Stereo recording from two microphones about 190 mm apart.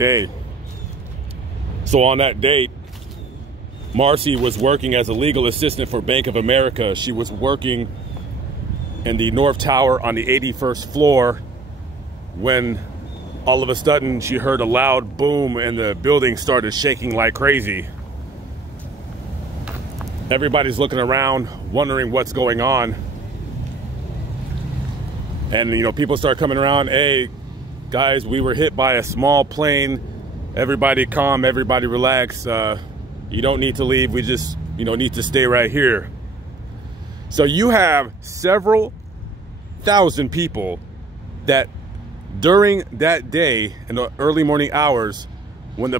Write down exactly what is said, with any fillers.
Okay. So on that date, Marcy was working as a legal assistant for Bank of America. She was working in the North Tower on the eighty-first floor when all of a sudden she heard a loud boom and the building started shaking like crazy. Everybody's looking around, wondering what's going on. And, you know, people start coming around. Hey, guys, we were hit by a small plane. Everybody calm, everybody relax. Uh, you don't need to leave. We just, you know, need to stay right here. So you have several thousand people that during that day in the early morning hours when the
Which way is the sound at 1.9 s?
35° right (ahead or behind).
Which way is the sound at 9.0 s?
25° right (ahead or behind).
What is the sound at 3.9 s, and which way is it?
Speech, 30° right (ahead or behind).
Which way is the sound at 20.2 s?
25° right (ahead or behind).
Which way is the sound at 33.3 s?
25° right (ahead or behind).